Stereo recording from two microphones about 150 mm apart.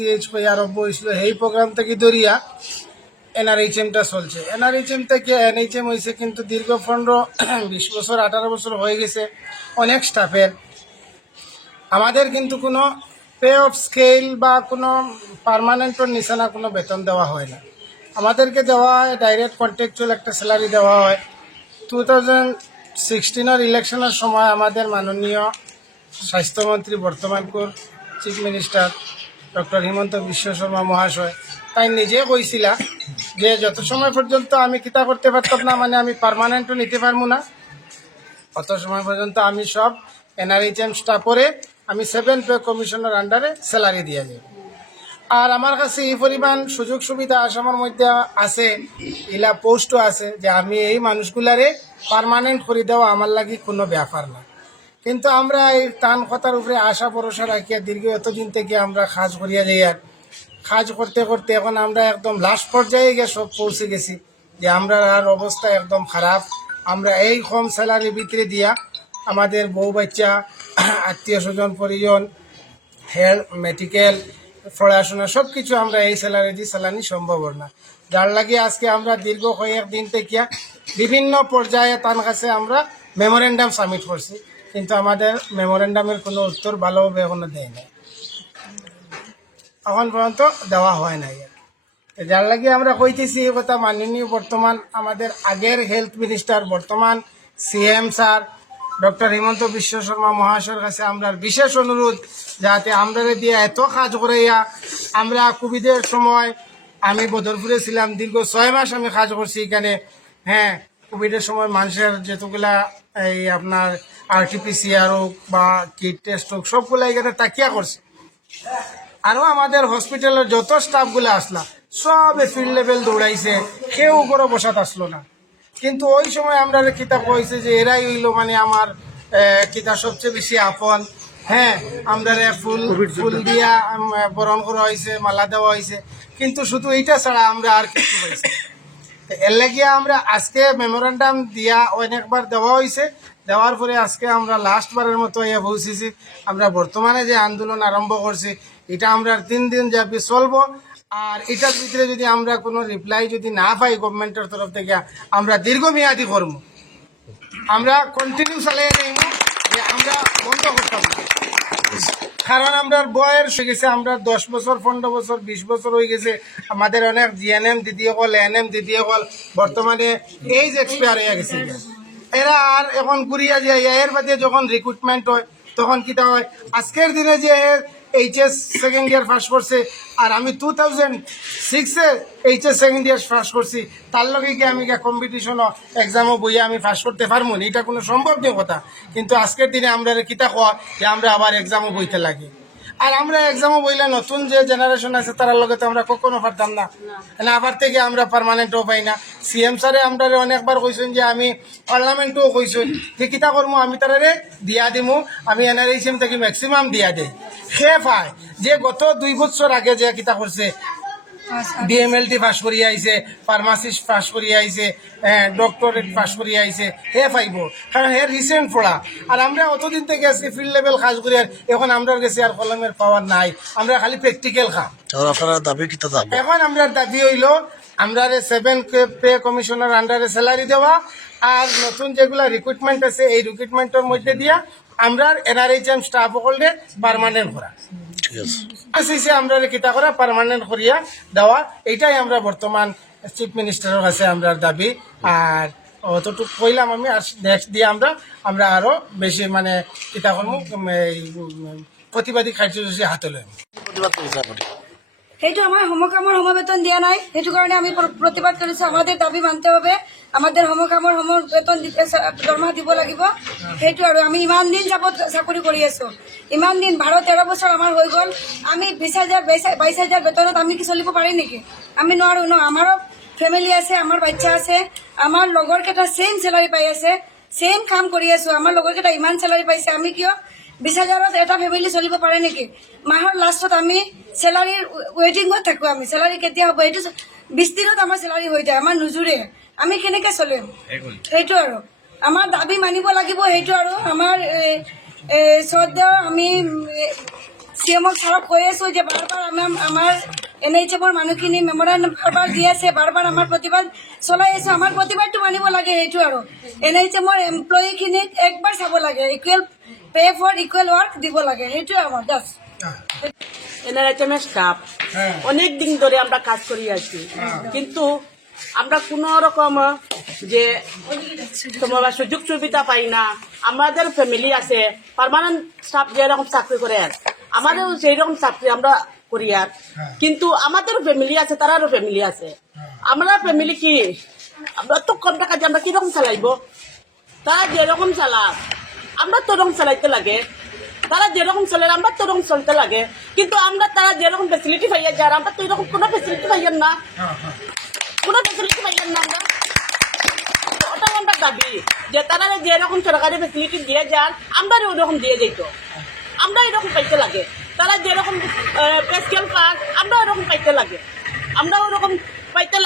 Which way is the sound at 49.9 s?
50° right (ahead or behind).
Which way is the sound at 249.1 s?
35° right (ahead or behind).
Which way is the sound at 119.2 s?
35° right (ahead or behind).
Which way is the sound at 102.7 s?
35° right (ahead or behind).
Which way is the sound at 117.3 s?
30° right (ahead or behind).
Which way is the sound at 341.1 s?
35° right (ahead or behind).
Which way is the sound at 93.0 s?
40° right (ahead or behind).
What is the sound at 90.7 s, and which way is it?
A man's voice, 35° right (ahead or behind).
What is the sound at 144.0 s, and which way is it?
A man's voice, 25° right (ahead or behind).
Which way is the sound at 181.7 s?
35° right (ahead or behind).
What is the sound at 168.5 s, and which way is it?
Speech, 35° right (ahead or behind).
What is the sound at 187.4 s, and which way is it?
Speech, 35° right (ahead or behind).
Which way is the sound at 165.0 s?
35° right (ahead or behind).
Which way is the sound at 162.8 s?
35° right (ahead or behind).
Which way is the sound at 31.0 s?
35° right (ahead or behind).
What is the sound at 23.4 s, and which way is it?
Speech, 35° right (ahead or behind).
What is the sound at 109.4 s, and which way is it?
A man's voice, 35° right (ahead or behind).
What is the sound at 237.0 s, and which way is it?
A man's voice, 35° right (ahead or behind).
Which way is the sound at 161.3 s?
90° right.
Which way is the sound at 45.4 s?
35° right (ahead or behind).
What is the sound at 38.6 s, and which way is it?
Speech, 35° right (ahead or behind).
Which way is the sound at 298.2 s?
40° right (ahead or behind).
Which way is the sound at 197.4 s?
40° right (ahead or behind).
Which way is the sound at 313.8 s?
30° right (ahead or behind).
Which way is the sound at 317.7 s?
25° right (ahead or behind).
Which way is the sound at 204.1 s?
30° right (ahead or behind).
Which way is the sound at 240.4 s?
35° right (ahead or behind).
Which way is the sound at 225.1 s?
10° right (ahead or behind).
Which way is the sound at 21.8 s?
35° right (ahead or behind).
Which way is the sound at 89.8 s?
30° right (ahead or behind).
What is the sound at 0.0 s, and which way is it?
A man's voice, 30° right (ahead or behind).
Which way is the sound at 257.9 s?
25° right (ahead or behind).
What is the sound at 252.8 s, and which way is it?
Speech, 10° right (ahead or behind).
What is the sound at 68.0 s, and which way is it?
A man's voice, 40° right (ahead or behind).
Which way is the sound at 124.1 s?
35° right (ahead or behind).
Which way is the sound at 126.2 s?
40° right (ahead or behind).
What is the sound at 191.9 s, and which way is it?
Speech, 35° right (ahead or behind).